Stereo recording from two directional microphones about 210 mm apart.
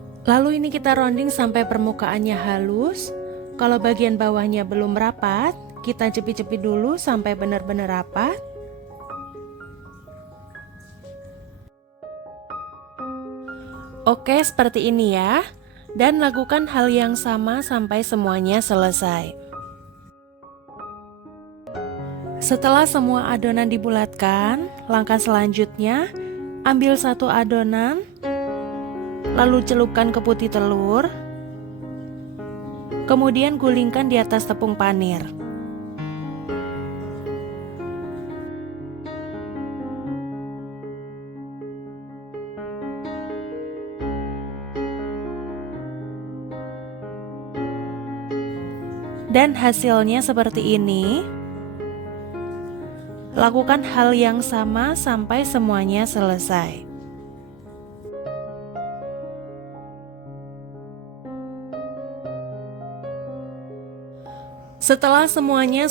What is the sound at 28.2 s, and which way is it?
Music, centre (ahead or behind).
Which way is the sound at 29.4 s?
50° right (ahead or behind).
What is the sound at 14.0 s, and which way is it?
A woman's voice, 55° right (ahead or behind).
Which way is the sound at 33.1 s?
50° right (ahead or behind).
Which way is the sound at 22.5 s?
50° right (ahead or behind).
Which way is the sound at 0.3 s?
50° right (ahead or behind).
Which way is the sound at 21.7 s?
Centre (ahead or behind).